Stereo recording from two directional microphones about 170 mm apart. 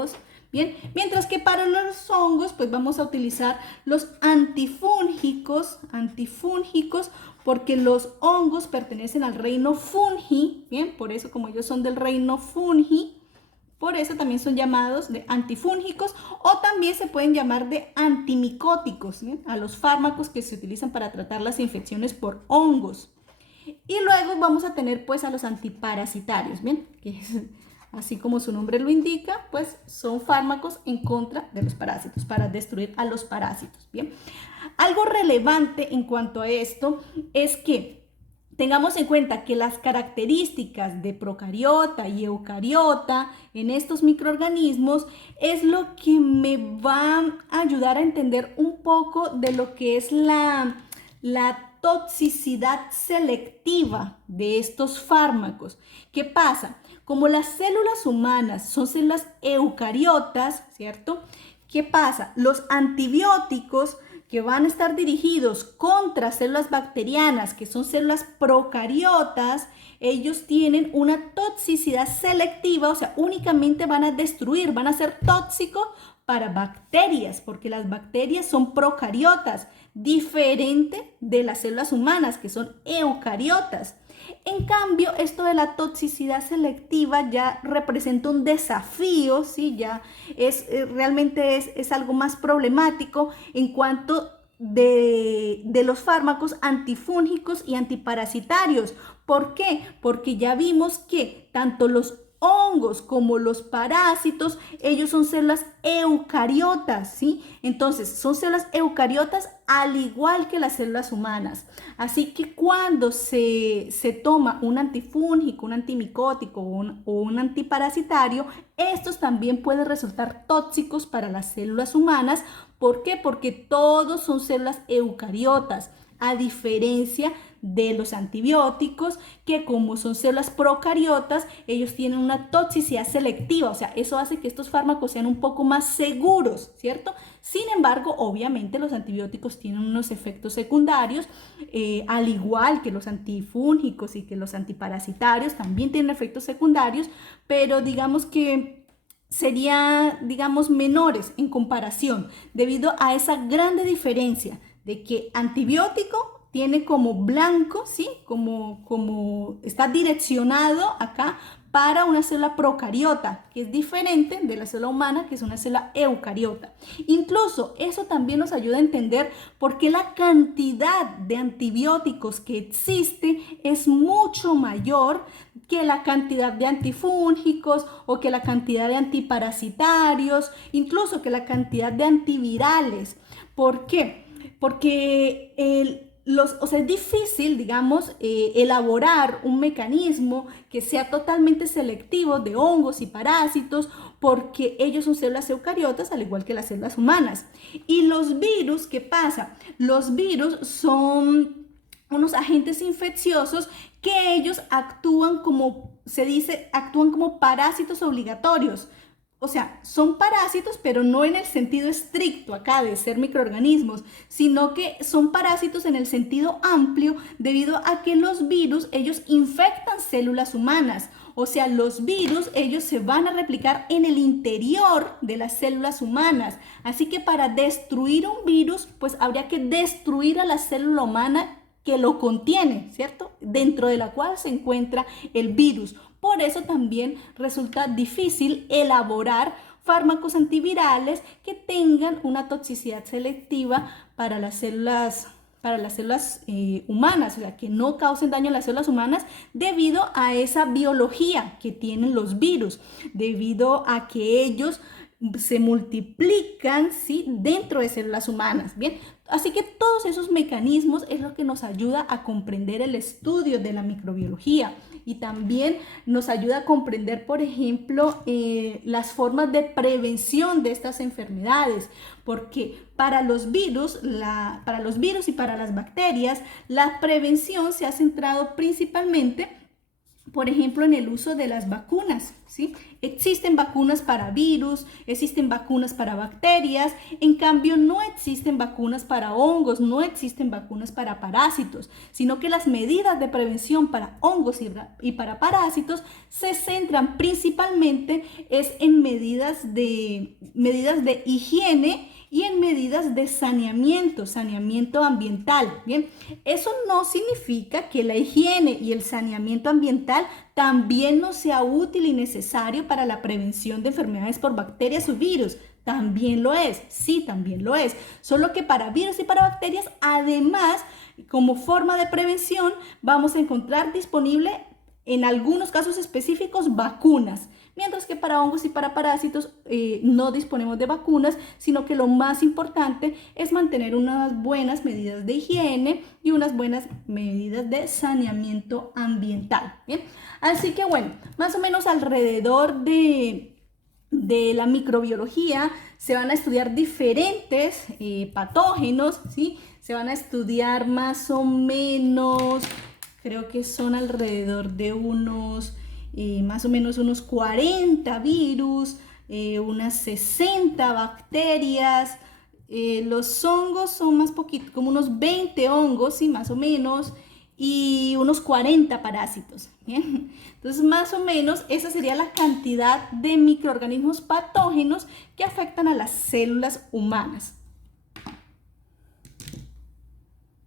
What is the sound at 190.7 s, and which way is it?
A woman's voice, 30° left (ahead or behind).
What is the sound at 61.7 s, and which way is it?
A woman's voice, 20° left (ahead or behind).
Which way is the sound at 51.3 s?
30° left (ahead or behind).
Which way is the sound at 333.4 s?
30° left (ahead or behind).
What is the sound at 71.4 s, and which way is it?
A woman's voice, 30° left (ahead or behind).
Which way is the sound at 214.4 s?
50° left (ahead or behind).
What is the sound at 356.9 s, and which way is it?
A woman's voice, 45° left (ahead or behind).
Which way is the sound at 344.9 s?
15° left (ahead or behind).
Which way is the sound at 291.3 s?
30° left (ahead or behind).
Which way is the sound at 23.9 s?
25° left (ahead or behind).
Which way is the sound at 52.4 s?
40° left (ahead or behind).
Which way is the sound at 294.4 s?
45° left (ahead or behind).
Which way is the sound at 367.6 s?
40° left (ahead or behind).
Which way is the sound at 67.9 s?
40° left (ahead or behind).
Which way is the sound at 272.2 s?
40° left (ahead or behind).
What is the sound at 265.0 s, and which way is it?
A woman's voice, 25° left (ahead or behind).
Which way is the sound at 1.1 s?
35° left (ahead or behind).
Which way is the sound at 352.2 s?
40° left (ahead or behind).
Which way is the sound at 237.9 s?
35° left (ahead or behind).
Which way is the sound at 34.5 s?
40° left (ahead or behind).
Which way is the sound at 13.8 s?
35° left (ahead or behind).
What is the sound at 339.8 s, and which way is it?
A woman's voice, 25° left (ahead or behind).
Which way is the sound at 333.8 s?
45° left (ahead or behind).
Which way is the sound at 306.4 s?
25° left (ahead or behind).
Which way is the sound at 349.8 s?
15° left (ahead or behind).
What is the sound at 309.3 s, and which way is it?
A woman's voice, 20° left (ahead or behind).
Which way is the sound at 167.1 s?
35° left (ahead or behind).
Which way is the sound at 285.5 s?
45° left (ahead or behind).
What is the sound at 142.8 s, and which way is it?
A woman's voice, 25° left (ahead or behind).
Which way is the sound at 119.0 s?
20° left (ahead or behind).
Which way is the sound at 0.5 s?
50° left (ahead or behind).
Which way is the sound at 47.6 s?
35° left (ahead or behind).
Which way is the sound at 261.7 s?
35° left (ahead or behind).